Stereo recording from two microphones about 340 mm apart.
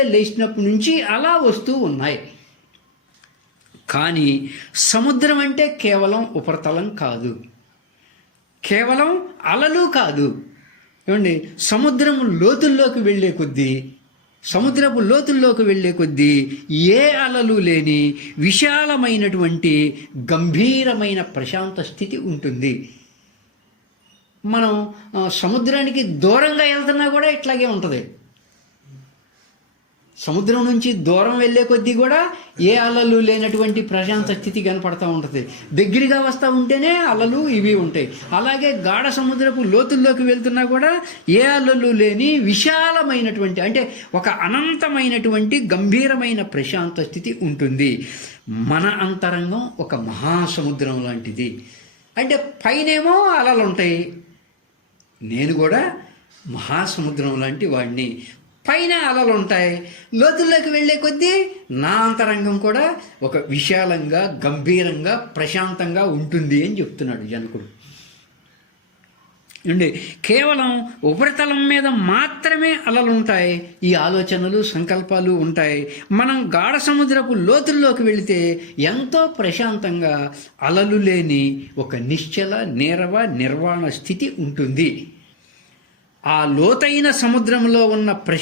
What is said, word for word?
లేచినప్పటి నుంచి అలా వస్తూ ఉన్నాయి. కానీ సముద్రం అంటే కేవలం ఉపరితలం కాదు, కేవలం అలలు కాదు. ఏమండి, సముద్రము లోతుల్లోకి వెళ్ళే కొద్దీ సముద్రపు లోతుల్లోకి వెళ్ళే కొద్దీ ఏ అలలు లేని విశాలమైనటువంటి గంభీరమైన ప్రశాంత స్థితి ఉంటుంది. మనం సముద్రానికి దూరంగా వెళ్తున్నా కూడా ఇట్లాగే ఉంటుంది. సముద్రం నుంచి దూరం వెళ్ళే కొద్దీ కూడా ఏ అలలు లేనటువంటి ప్రశాంత స్థితి కనపడతా ఉంటుంది. దగ్గరగా వస్తూ ఉంటేనే అలలు ఇవి ఉంటాయి. అలాగే గాఢ సముద్రపు లోతుల్లోకి వెళ్తున్నా కూడా ఏ అలలు లేని విశాలమైనటువంటి, అంటే ఒక అనంతమైనటువంటి గంభీరమైన ప్రశాంత స్థితి ఉంటుంది. మన అంతరంగం ఒక మహాసముద్రం లాంటిది. అంటే పైనేమో అలలు ఉంటాయి, నేను కూడా మహాసముద్రం లాంటి వాడిని. పైన అలలు ఉంటాయి, లోతుల్లోకి వెళ్ళే కొద్దీ నా అంతరంగం కూడా ఒక విశాలంగా గంభీరంగా ప్రశాంతంగా ఉంటుంది అని చెప్తున్నాడు జనకుడు. అంటే కేవలం ఉపరితలం మీద మాత్రమే అలలు ఉంటాయి, ఈ ఆలోచనలు సంకల్పాలు ఉంటాయి. మనం గాఢ సముద్రపు లోతుల్లోకి వెళితే ఎంతో ప్రశాంతంగా అలలు లేని ఒక నిశ్చల నీరవ నిర్వాణ స్థితి ఉంటుంది. ఆ లోతైన సముద్రంలో ఉన్న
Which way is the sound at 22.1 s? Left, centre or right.
Centre.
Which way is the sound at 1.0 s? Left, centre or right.
Left.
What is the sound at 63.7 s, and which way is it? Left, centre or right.
A woman's voice, left.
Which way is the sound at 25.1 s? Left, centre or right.
Left.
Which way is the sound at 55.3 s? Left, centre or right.
Left.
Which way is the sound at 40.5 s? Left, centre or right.
Left.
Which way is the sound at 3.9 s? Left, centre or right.
Left.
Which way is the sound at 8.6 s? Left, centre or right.
Left.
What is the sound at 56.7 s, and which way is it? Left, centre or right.
A woman's voice, left.